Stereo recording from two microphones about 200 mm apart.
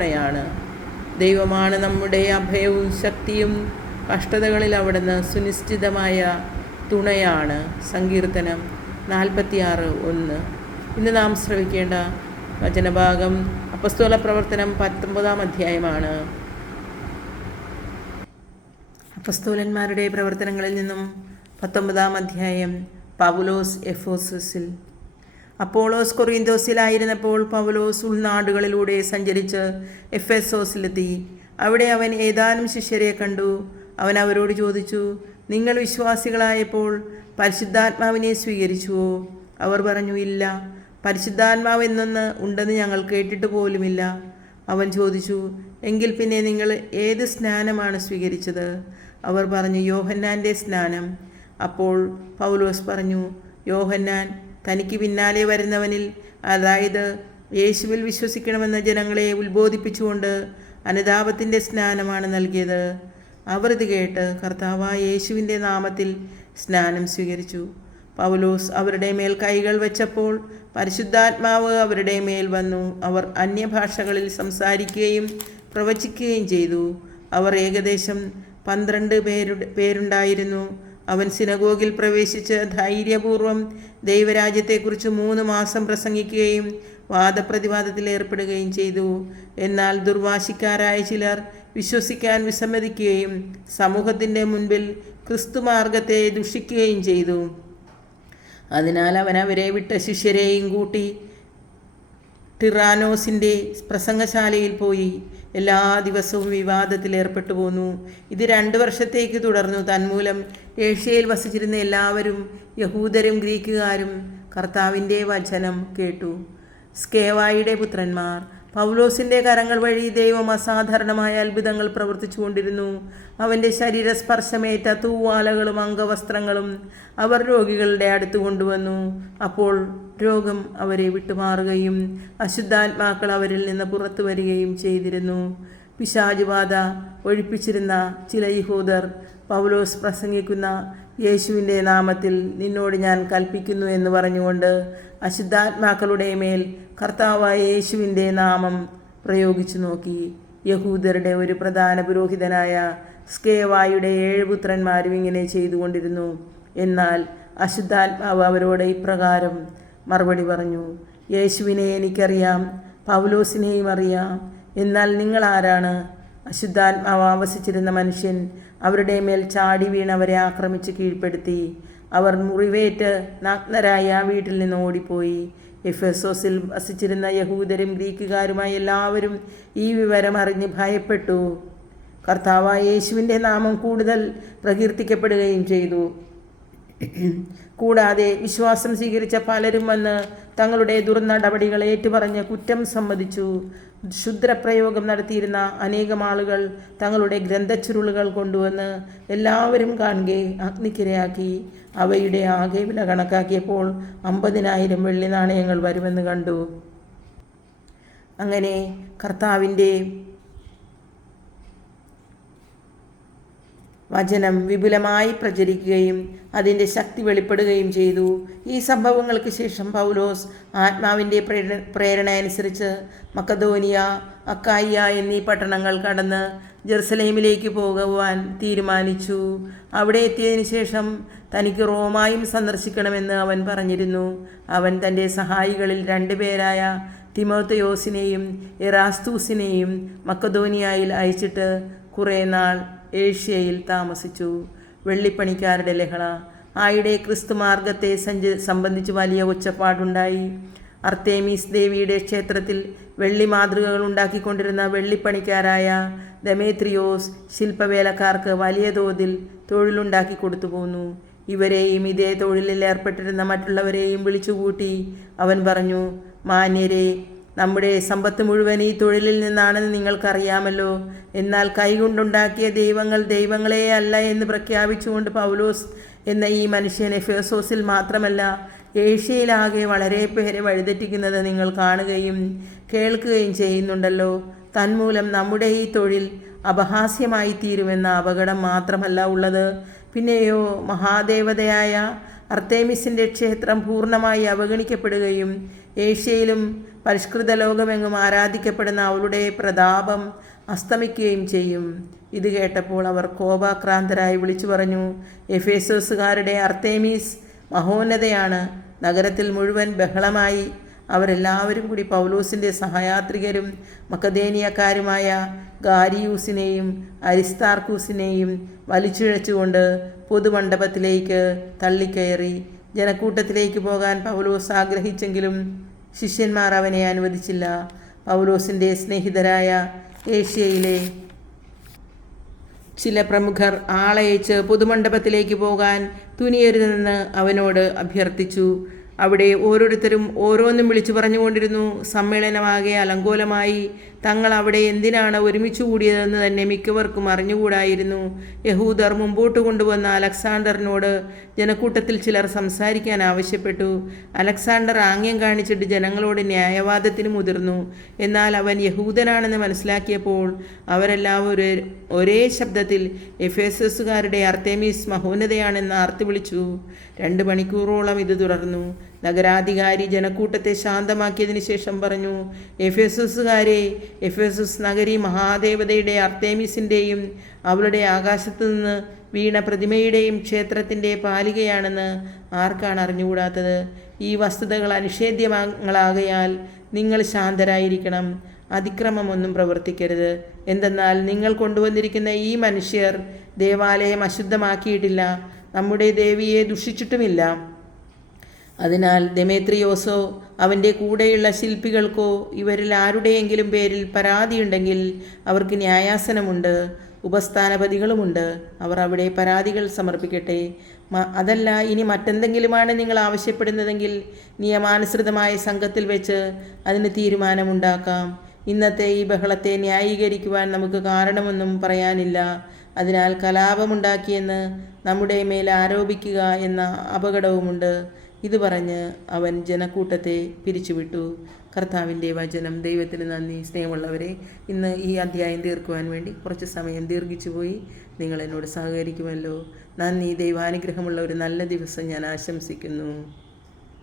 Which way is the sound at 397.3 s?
15° left (ahead or behind).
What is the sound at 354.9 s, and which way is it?
Speech, 40° right (ahead or behind).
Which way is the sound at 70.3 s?
15° left (ahead or behind).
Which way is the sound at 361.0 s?
40° right (ahead or behind).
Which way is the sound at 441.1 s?
10° left (ahead or behind).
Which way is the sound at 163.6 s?
10° left (ahead or behind).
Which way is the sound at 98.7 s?
15° left (ahead or behind).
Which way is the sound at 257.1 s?
10° left (ahead or behind).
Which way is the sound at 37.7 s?
10° left (ahead or behind).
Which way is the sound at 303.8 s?
10° left (ahead or behind).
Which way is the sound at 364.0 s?
40° right (ahead or behind).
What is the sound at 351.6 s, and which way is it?
Speech, 40° right (ahead or behind).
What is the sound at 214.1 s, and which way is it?
A woman's voice, 10° left (ahead or behind).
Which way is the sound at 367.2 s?
15° left (ahead or behind).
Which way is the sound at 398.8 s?
15° left (ahead or behind).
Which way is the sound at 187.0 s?
10° left (ahead or behind).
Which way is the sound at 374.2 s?
15° left (ahead or behind).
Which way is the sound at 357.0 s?
15° left (ahead or behind).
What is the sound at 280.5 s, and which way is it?
A woman's voice, 10° left (ahead or behind).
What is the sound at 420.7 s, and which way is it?
Speech, 15° left (ahead or behind).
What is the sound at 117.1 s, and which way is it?
A woman's voice, 10° left (ahead or behind).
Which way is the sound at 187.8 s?
15° left (ahead or behind).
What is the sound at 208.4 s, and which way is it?
A woman's voice, 10° left (ahead or behind).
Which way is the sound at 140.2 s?
10° left (ahead or behind).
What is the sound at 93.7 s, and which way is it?
Speech, 15° left (ahead or behind).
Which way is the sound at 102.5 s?
15° left (ahead or behind).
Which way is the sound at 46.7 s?
15° left (ahead or behind).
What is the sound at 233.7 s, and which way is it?
Speech, 10° left (ahead or behind).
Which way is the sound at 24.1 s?
10° left (ahead or behind).